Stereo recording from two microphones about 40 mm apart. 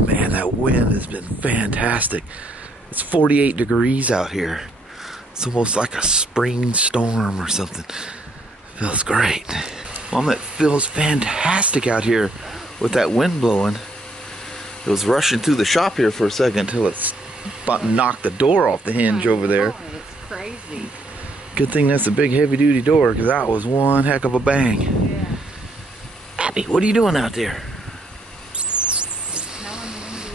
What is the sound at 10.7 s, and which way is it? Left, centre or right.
Speech, right.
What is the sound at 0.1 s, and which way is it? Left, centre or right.
Speech, right.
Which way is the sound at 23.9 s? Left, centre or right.
Right.